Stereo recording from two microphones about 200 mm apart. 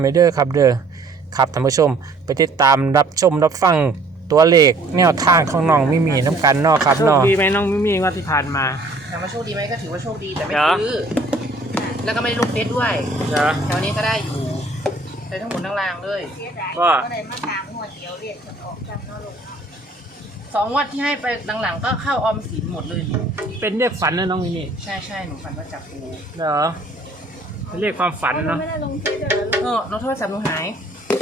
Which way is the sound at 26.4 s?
20° right (ahead or behind).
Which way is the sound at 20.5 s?
5° right (ahead or behind).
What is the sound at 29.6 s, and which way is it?
Speech, 5° left (ahead or behind).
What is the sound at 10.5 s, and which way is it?
Speech, centre (ahead or behind).